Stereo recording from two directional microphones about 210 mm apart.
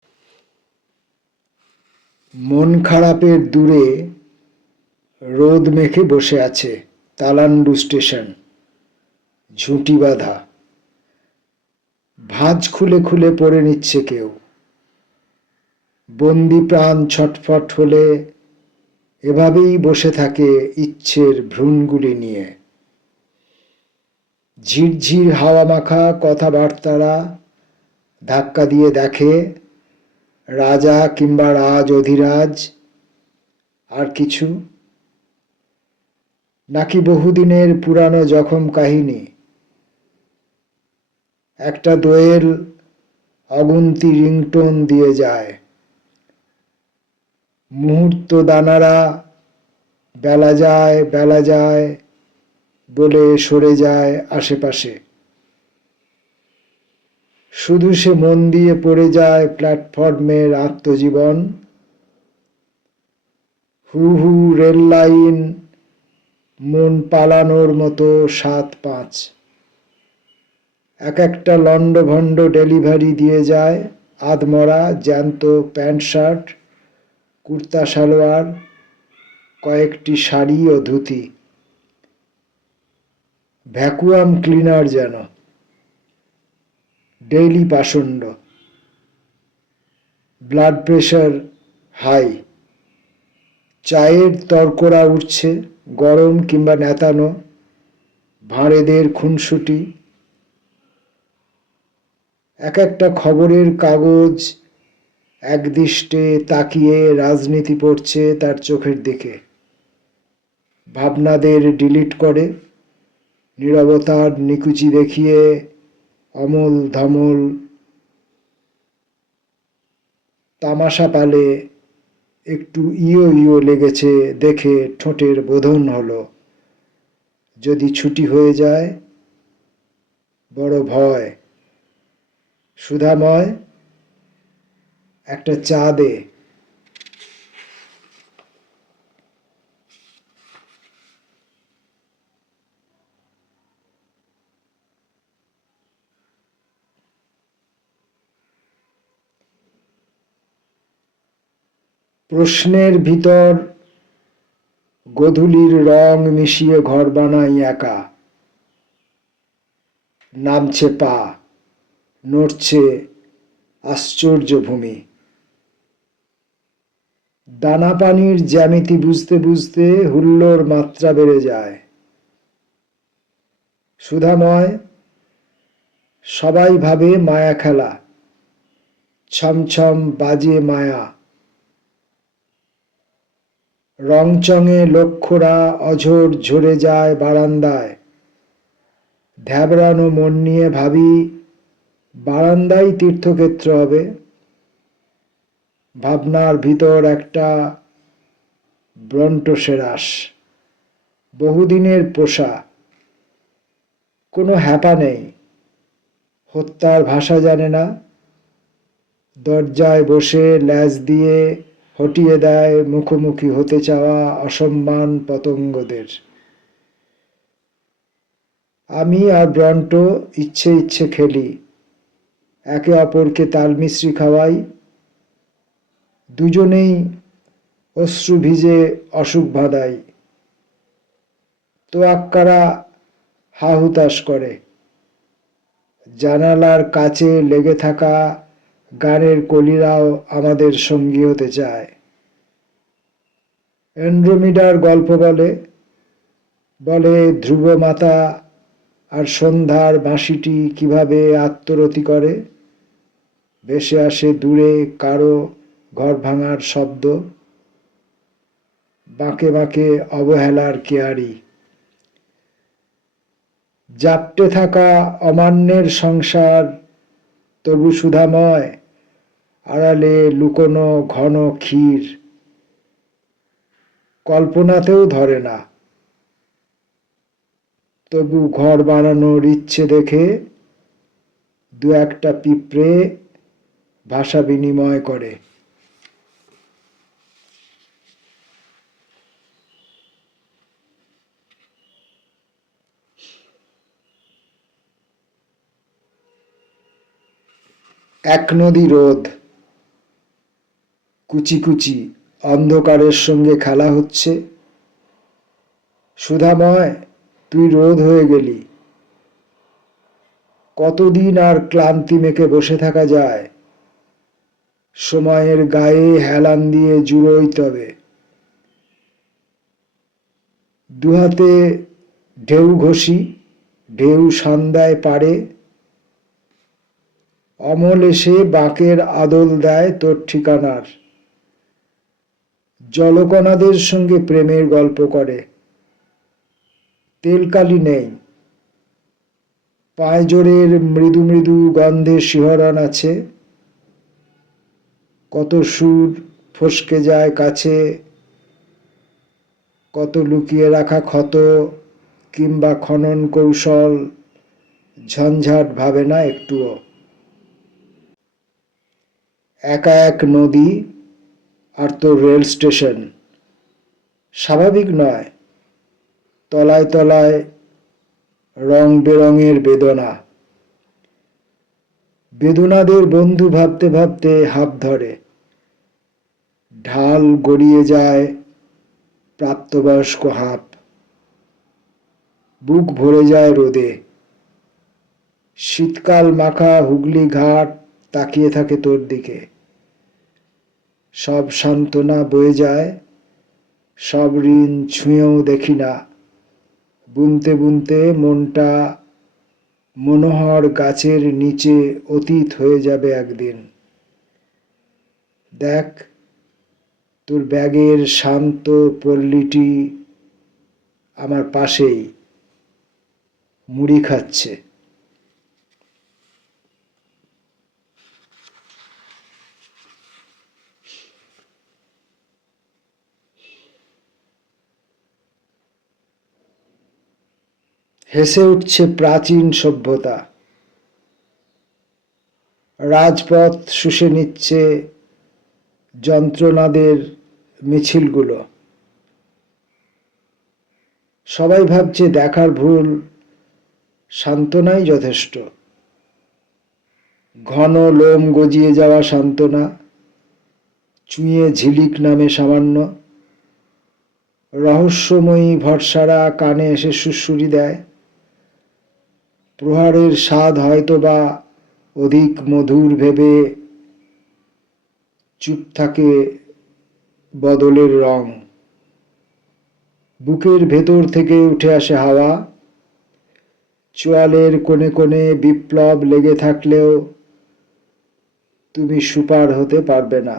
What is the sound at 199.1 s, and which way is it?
Speech, 35° right (ahead or behind).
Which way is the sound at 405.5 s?
35° right (ahead or behind).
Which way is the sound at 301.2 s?
35° right (ahead or behind).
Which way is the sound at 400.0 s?
35° right (ahead or behind).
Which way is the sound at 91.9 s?
40° right (ahead or behind).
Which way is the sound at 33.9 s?
35° right (ahead or behind).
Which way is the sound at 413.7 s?
30° right (ahead or behind).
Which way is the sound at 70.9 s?
35° right (ahead or behind).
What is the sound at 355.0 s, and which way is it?
Speech, 35° right (ahead or behind).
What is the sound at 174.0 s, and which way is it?
A man's voice, 35° right (ahead or behind).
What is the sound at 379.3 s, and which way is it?
Speech, 35° right (ahead or behind).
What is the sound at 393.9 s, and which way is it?
Mantra, 35° right (ahead or behind).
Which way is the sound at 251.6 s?
35° right (ahead or behind).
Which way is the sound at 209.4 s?
35° right (ahead or behind).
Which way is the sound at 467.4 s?
35° right (ahead or behind).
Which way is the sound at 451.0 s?
35° right (ahead or behind).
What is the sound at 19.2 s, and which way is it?
A man's voice, 35° right (ahead or behind).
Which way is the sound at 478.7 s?
35° right (ahead or behind).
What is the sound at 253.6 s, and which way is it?
Speech, 35° right (ahead or behind).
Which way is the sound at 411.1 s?
40° right (ahead or behind).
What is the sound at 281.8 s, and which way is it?
Speech, 35° right (ahead or behind).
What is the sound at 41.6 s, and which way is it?
Speech, 35° right (ahead or behind).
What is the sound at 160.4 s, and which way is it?
A man's voice, 35° right (ahead or behind).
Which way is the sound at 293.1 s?
35° right (ahead or behind).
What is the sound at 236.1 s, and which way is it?
Speech, 35° right (ahead or behind).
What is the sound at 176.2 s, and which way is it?
A man's voice, 35° right (ahead or behind).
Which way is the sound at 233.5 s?
40° right (ahead or behind).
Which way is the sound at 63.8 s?
40° right (ahead or behind).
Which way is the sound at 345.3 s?
35° right (ahead or behind).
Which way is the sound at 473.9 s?
35° right (ahead or behind).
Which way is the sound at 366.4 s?
35° right (ahead or behind).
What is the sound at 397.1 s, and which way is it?
Mantra, 35° right (ahead or behind).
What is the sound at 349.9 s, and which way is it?
Speech, 35° right (ahead or behind).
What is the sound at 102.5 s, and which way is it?
Speech, 35° right (ahead or behind).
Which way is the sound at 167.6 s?
35° right (ahead or behind).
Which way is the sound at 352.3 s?
35° right (ahead or behind).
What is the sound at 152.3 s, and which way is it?
A man's voice, 35° right (ahead or behind).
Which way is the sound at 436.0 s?
35° right (ahead or behind).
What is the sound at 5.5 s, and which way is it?
A man's voice, 35° right (ahead or behind).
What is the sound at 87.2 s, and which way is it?
A man's voice, 40° right (ahead or behind).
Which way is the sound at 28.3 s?
35° right (ahead or behind).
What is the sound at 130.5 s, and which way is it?
Speech, 35° right (ahead or behind).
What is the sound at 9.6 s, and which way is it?
A man's voice, 35° right (ahead or behind).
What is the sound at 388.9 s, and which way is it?
Mantra, 35° right (ahead or behind).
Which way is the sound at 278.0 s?
35° right (ahead or behind).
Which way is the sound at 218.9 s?
35° right (ahead or behind).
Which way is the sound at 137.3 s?
35° right (ahead or behind).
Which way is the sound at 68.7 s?
35° right (ahead or behind).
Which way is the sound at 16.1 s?
35° right (ahead or behind).